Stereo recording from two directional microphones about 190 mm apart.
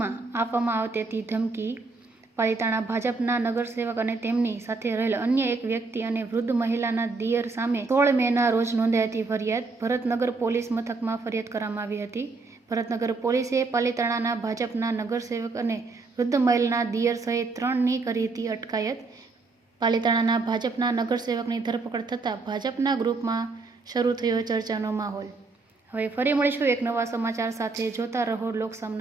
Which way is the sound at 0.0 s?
10° right (ahead or behind).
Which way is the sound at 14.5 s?
15° right (ahead or behind).